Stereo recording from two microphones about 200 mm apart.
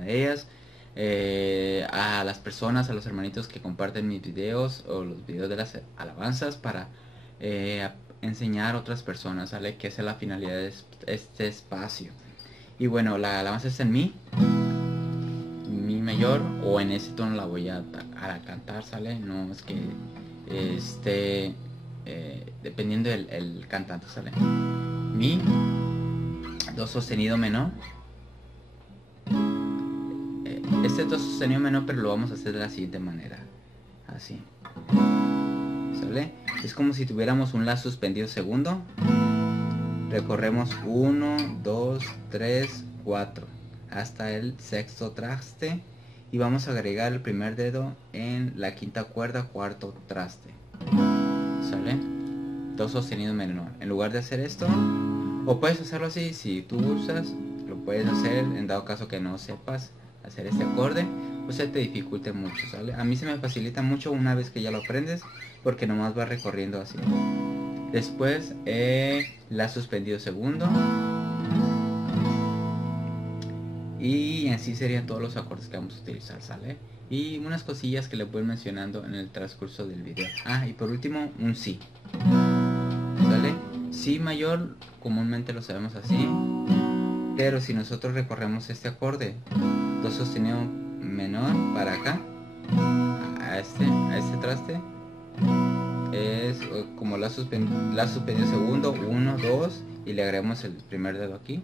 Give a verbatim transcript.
ellas, eh, a las personas, a los hermanitos que comparten mis videos o los videos de las alabanzas para eh, enseñar a otras personas, ¿sale? Que esa es la finalidad de este espacio. Y bueno, la alabanza está en mi mi mayor, o en ese tono la voy a, a, a cantar, ¿sale? No es que esté eh, dependiendo del el cantante, ¿sale? Mi, do sostenido menor, eh, este do sostenido menor, pero lo vamos a hacer de la siguiente manera, así, ¿sale? Es como si tuviéramos un la suspendido segundo. Recorremos uno, dos, tres, cuatro hasta el sexto traste y vamos a agregar el primer dedo en la quinta cuerda, cuarto traste, ¿sale? Do sostenido menor. En lugar de hacer esto, o puedes hacerlo así, si tú usas, lo puedes hacer en dado caso que no sepas hacer este acorde, o se te dificulte mucho, ¿sale? A mí se me facilita mucho una vez que ya lo aprendes, porque nomás vas recorriendo así. Después eh, la suspendido segundo, y así serían todos los acordes que vamos a utilizar, ¿sale? Y unas cosillas que le voy mencionando en el transcurso del video. Ah, y por último un si, ¿sale? Si mayor comúnmente lo sabemos así, pero si nosotros recorremos este acorde, do sostenido menor para acá, a este, a este traste, es como la, suspend la suspendido segundo, uno, dos, y le agregamos el primer dedo aquí,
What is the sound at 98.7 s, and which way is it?
Speech, 5° left (ahead or behind).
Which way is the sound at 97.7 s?
15° right (ahead or behind).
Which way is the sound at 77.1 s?
Centre (ahead or behind).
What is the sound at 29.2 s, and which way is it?
Music, 15° right (ahead or behind).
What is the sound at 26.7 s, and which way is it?
Speech, 5° left (ahead or behind).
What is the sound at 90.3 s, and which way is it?
Speech, 5° left (ahead or behind).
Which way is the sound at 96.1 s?
Centre (ahead or behind).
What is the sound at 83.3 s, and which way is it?
Music, centre (ahead or behind).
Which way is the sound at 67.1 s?
15° right (ahead or behind).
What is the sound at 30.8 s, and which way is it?
Speech, centre (ahead or behind).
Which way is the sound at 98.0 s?
Centre (ahead or behind).